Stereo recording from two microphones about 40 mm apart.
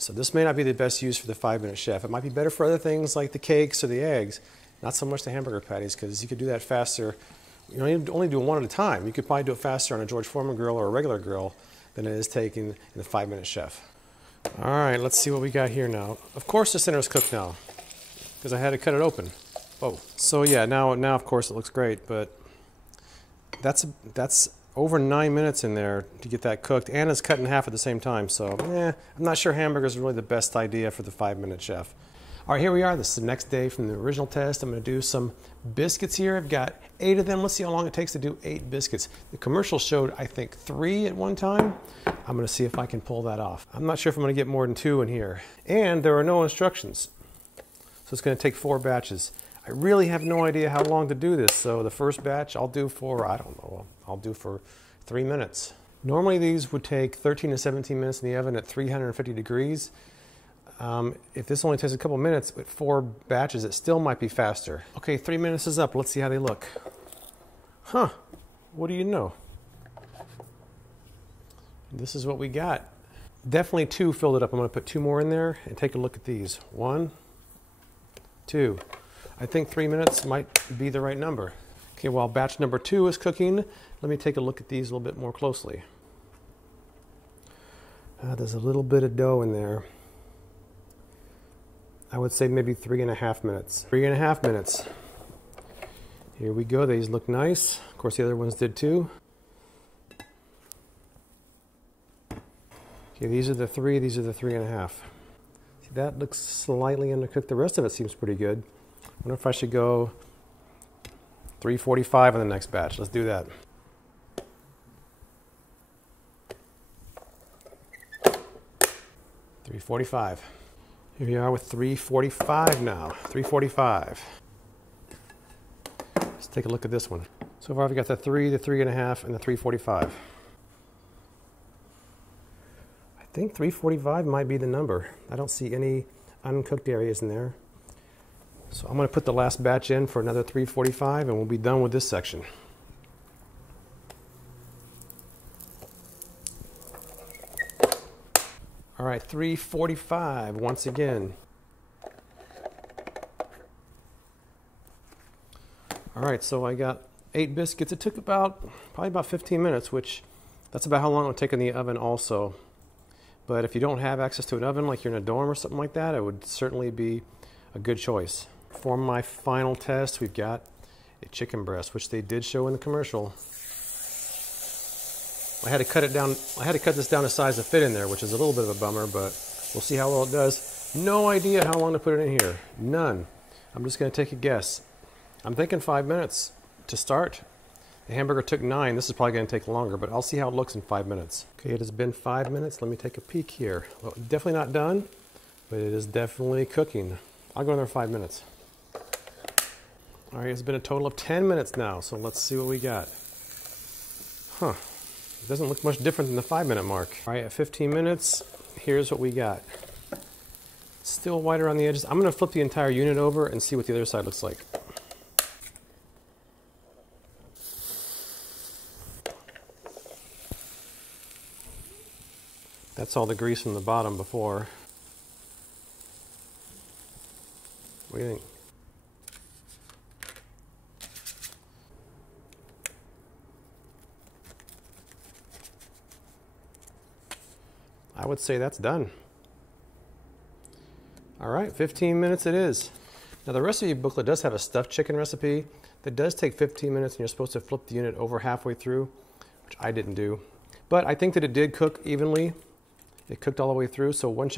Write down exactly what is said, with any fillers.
So this may not be the best use for the five minute chef. It might be better for other things like the cakes or the eggs, not so much the hamburger patties, because you could do that faster. You don't need to only do it one at a time. You could probably do it faster on a George Foreman grill or a regular grill than it is taking in the five minute chef. All right, let's see what we got here now. Of course the center is cooked now, because I had to cut it open. Whoa. So yeah, now, now of course it looks great, but that's, that's over nine minutes in there to get that cooked, and it's cut in half at the same time. So eh, I'm not sure hamburgers are really the best idea for the five minute chef. All right, here we are. This is the next day from the original test. I'm going to do some biscuits here. I've got eight of them. Let's see how long it takes to do eight biscuits. The commercial showed, I think, three at one time. I'm going to see if I can pull that off. I'm not sure if I'm going to get more than two in here. And there are no instructions. So it's going to take four batches. I really have no idea how long to do this. So the first batch I'll do for, I don't know, I'll do for three minutes. Normally these would take thirteen to seventeen minutes in the oven at three hundred fifty degrees. Um, if this only takes a couple minutes with four batches, it still might be faster. Okay, three minutes is up. Let's see how they look. Huh, what do you know? This is what we got. Definitely two filled it up. I'm gonna put two more in there and take a look at these. One, two. I think three minutes might be the right number. Okay, while batch number two is cooking, let me take a look at these a little bit more closely. Uh, there's a little bit of dough in there. I would say maybe three and a half minutes. Three and a half minutes. Here we go. These look nice. Of course, the other ones did too. Okay, these are the three. These are the three and a half. See, that looks slightly undercooked. The rest of it seems pretty good. I wonder if I should go three forty-five on the next batch. Let's do that. three forty-five. Here we are with three forty-five now. three forty-five. Let's take a look at this one. So far I've got the three, the three and a half, and the three forty-five. I think three forty-five might be the number. I don't see any uncooked areas in there. So I'm going to put the last batch in for another three forty-five, and we'll be done with this section. All right, three forty-five once again. All right, so I got eight biscuits. It took about, probably about fifteen minutes, which that's about how long it would take in the oven also. But if you don't have access to an oven, like you're in a dorm or something like that, it would certainly be a good choice. For my final test, we've got a chicken breast, which they did show in the commercial. I had to cut it down. I had to cut this down to size to fit in there, which is a little bit of a bummer, but we'll see how well it does. No idea how long to put it in here. None. I'm just going to take a guess. I'm thinking five minutes to start. The hamburger took nine. This is probably going to take longer, but I'll see how it looks in five minutes. Okay, it has been five minutes. Let me take a peek here. Well, definitely not done, but it is definitely cooking. I'll go in there five minutes. All right, it's been a total of ten minutes now, so let's see what we got. Huh. It doesn't look much different than the five minute mark. All right, at fifteen minutes, here's what we got. Still white around the edges. I'm gonna flip the entire unit over and see what the other side looks like. That's all the grease from the bottom before. What do you think? I would say that's done. All right, fifteen minutes it is. Now the recipe booklet does have a stuffed chicken recipe that does take fifteen minutes, and you're supposed to flip the unit over halfway through, which I didn't do. But I think that it did cook evenly. It cooked all the way through, so one chicken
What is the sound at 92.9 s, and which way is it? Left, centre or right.
Speech, centre.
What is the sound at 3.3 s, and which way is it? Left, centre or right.
Speech, centre.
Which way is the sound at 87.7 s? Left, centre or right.
Centre.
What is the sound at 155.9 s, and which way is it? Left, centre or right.
Chop, left.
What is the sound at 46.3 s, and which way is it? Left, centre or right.
Speech, left.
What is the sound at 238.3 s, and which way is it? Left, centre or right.
Speech, centre.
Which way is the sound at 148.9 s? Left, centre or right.
Left.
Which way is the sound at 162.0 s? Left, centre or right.
Centre.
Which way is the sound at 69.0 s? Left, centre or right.
Centre.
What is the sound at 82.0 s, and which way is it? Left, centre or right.
Speech, centre.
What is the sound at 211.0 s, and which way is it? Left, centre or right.
Speech, centre.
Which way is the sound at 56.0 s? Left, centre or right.
Centre.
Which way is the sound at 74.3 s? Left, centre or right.
Left.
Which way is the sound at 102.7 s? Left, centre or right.
Centre.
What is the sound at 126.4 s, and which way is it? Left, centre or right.
Chop, centre.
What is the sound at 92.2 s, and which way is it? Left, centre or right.
A man's voice, left.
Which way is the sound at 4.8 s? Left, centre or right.
Centre.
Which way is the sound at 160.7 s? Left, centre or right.
Centre.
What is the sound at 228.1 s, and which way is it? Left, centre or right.
Speech, centre.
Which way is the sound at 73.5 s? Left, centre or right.
Centre.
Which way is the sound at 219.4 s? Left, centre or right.
Centre.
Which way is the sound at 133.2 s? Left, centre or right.
Centre.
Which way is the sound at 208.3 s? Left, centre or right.
Centre.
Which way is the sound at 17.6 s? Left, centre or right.
Left.